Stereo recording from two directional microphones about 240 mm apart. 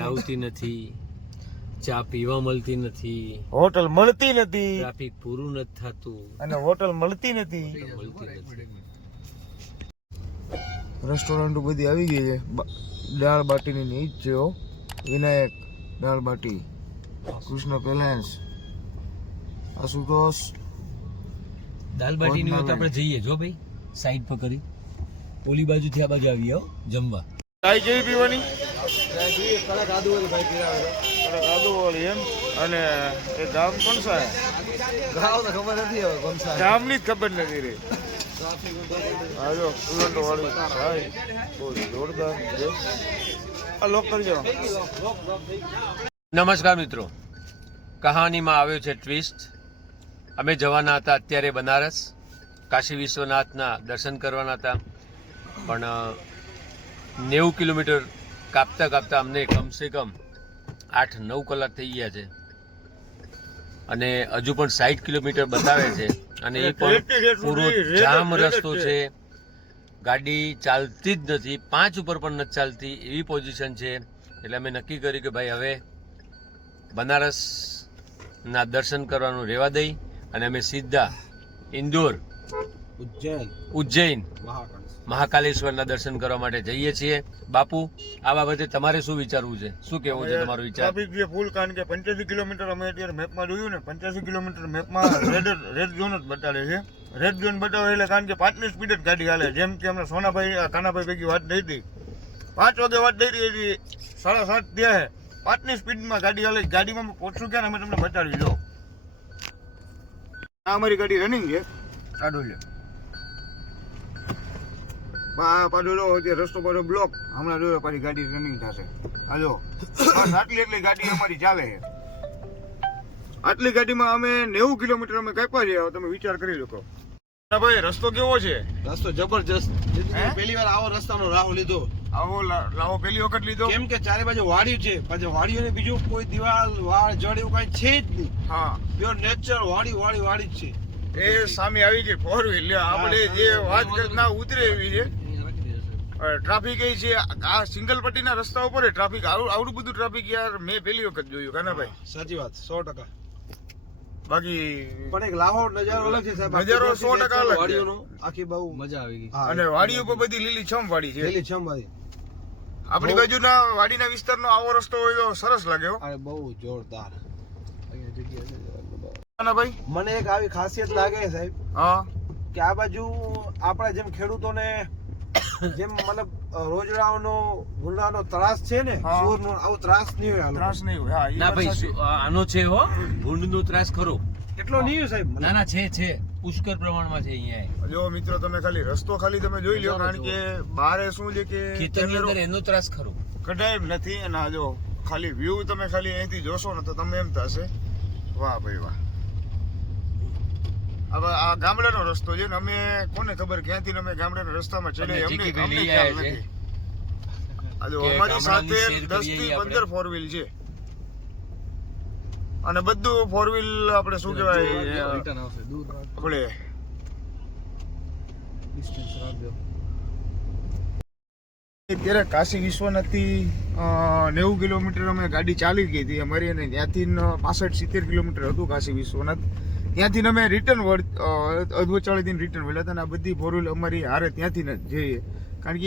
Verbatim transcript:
આવતી નથી, ચા પીવા મળતી નથી, હોટલ મળતી નથી, ટ્રાફિક પૂરું નથી થતું અને હોટલ મળતી નથી મળતી નથી રેસ્ટોરન્ટ બધી આવી ગઈ છે. દાળ બાટીની નીચ છે હો, વિનાયક દાળ બાટી, કૃષ્ણ પેલેન્સ, આશુતોષ દાળ બાટીની વાત આપણે જઈએ જો ભાઈ સાઈડ પર કરી ઓલી બાજુથી આ બાજુ આવીએ હો જમવા. ચાય કેવી પીવાની? ચાય જોઈએ કડક આદુ વાળી ભાઈ પીરાવે, કડક આદુ વાળી એમ. અને એ ગામ કોણ છે? ગામ તો ખબર નથી હવે કોણ છે, ગામની જ ખબર નથી રે. આજો કુલંડો વાળી ચાય બહુ જોરદાર છે. આ લોક કરજો. નમસ્કાર મિત્રો, કહાનીમાં આવ્યો છે ટ્વિસ્ટ. અમે જવાના હતા અત્યારે બનારસ, કાશી વિશ્વનાથના દર્શન કરવાના હતા, પણ નેવું કિલોમીટર કાપતા કાપતા અમને કમસે કમ આઠ નવ કલાક થઈ ગયા છે અને હજુ પણ સાઠ કિલોમીટર બતાવે છે અને એ પણ પૂરો જામ રસ્તો છે, ગાડી ચાલતી જ નથી, પાંચ ઉપર પણ નથી ચાલતી એવી પોઝિશન છે. એટલે અમે નક્કી કર્યું કે ભાઈ હવે બનારસના દર્શન કરવાનું રહેવા દઈ અને અમે સીધા ઇન્દોર ઉજ્જૈન ઉજ્જૈન મહાકાલેશ્વરના દર્શન કરવા માટે જઈએ છીએ. બાપુ, આ બાબતે તમારે શું વિચારવું છે, શું કહેવું છે તમારો વિચાર? ટ્રાફિક જે ફૂલ, કારણ કે પંચ્યાસી કિલોમીટર અમે અત્યારે મેપમાં જોયું ને, પંચ્યાસી કિલોમીટર મેપમાં રેડ રેડ ઝોન જ બતાવે છે. રેડ ઝોન બતાવે એટલે કારણ કે પાંચની સ્પીડ જ ગાડી હાલે. જેમ કે અમને સોનાભાઈ કાનાભાઈ પૈકી વાત થઈ હતી, પાંચ વાગે વાત થઈ હતી, સાડા સાત થયા છે, પાંચની સ્પીડમાં ગાડી હાલે. ગાડીમાં પહોંચશું ક્યાં અમે તમને બતાવી દો. આ અમારી ગાડી રનિંગ છે, આડો લે પાડો રસ્તો પાડો બ્લોક, હમણાં જોયો પાછી ગાડી રનિંગ થશે. હાલો આટલી એટલી ગાડી અમારી ચાલે છે. આટલી ગાડીમાં અમે નેવું કિલોમીટર અમે કાપ્યા છીએ. તમે વિચાર કરી લો ભાઈ, રસ્તો કેવો છે? રસ્તો જબરજસ્ત. પહેલી વાર આવો રસ્તાનો રાહો લીધો, આવો લાવો પહેલી વખત લીધો, કેમ કે ચારે બાજુ વાડી છે, પછી વાડીઓ ને બીજું કોઈ દિવાલ વાળ જડ એવું કઈ છે જ નહીં. હા, પ્યોર નેચર વાડી વાડી વાડી જ છે. એ સામે આવી ગઈ ફોર વ્હીલ, આપણે જે વાત ના ઉતરે એવી છે. ટ્રાફિક એ છે આ સિંગલ પટ્ટીના રસ્તા ઉપર ટ્રાફિક, આવડું બધું ટ્રાફિક યાર મેં પહેલી વખત જોયું. કાનાભાઈ સાચી વાત, સો ટકા. બાકી પણ એક લાહોર નજારો અલગ છે સાહેબ, નજારો સો ટકા અલગ વાડીઓનો, આખી બહુ મજા આવી ગઈ. અને વાડીઓ પર બધી લીલી છમ વાડી છે, લીલી છમ વાડી. આપણી બાજુના વાડીના વિસ્તારનો આવો રસ્તો હોય તો સરસ લાગે હો. અરે બહુ જોરદાર અહીંયા જગ્યા છે કાનાભાઈ. મને એક આવી ખાસિયત લાગે સાહેબ, હા, કે આ બાજુ આપણા જેમ ખેડૂતોને જેમ મતલબ રોજડાઓનો ગુંડાનો ત્રાસ છે ને, સુરનો આવો ત્રાસ નહીં હોય. ત્રાસ નહીં હોય ના ભાઈ, આનો છે હો ગુંડનો ત્રાસ ખરો. કેટલો નહીં સાહેબ? ના ના છે છે, પુષ્કળ પ્રમાણમાં છે અહીંયા. જો મિત્રો તમે ખાલી રસ્તો ખાલી તમે જોઈ લ્યો, કારણ કે બારે શું છે કે ખેતરની અંદર એનો ત્રાસ ખરો કઢાય એમ નથી. અને આ જો ખાલી વ્યૂ તમે ખાલી અહીંથી જોશો ને તો તમે એમ થશે વાહ ભાઈ વાહ. હવે આ ગામડાનો રસ્તો છે ને, અમે કોને ખબર ક્યાંથી અમે ગામડાના રસ્તામાં ચડે અમને અમને ખ્યાલ નથી. આજે અમારી સાથે દસ થી પંદર ફોર વ્હીલ છે અને બધું ફોર વ્હીલ આપણે શું કહેવાય આપણે અત્યારે કાશી વિશ્વનાથ થી નેવું કિલોમીટર અમે ગાડી ચાલી ગઈ હતી અમારી, અને ત્યાંથી પાસઠ સિત્તેર કિલોમીટર હતું કાશી વિશ્વનાથ. ત્યાંથી અમે રિટર્ન અધવચાળીથી રિટર્ન વળ્યા હતા અને આ બધી ફોર વ્હીલ અમારી હારે ત્યાંથી જ જઈએ, કારણ કે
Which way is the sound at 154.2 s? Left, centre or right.
Centre.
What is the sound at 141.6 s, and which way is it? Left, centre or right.
Speech, centre.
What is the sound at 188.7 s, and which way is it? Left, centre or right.
Speech, centre.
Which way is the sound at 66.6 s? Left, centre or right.
Left.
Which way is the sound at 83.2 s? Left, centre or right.
Centre.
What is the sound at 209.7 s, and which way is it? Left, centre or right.
Speech, centre.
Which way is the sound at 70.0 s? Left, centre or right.
Centre.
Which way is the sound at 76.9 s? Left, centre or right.
Centre.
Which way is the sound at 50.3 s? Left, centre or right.
Centre.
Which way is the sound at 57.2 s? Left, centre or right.
Centre.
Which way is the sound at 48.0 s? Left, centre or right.
Centre.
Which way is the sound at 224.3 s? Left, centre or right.
Centre.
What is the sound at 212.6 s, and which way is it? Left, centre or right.
A man's voice, centre.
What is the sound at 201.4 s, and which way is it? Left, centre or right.
Speech, centre.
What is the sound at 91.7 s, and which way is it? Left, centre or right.
A man's voice, centre.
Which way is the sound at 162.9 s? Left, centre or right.
Centre.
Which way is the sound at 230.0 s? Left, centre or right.
Centre.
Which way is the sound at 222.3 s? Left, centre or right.
Centre.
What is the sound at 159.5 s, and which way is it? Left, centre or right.
Speech, centre.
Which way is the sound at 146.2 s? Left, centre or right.
Centre.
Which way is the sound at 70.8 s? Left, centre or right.
Centre.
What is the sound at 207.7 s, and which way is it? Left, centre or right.
Speech, centre.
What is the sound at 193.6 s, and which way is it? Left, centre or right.
Speech, centre.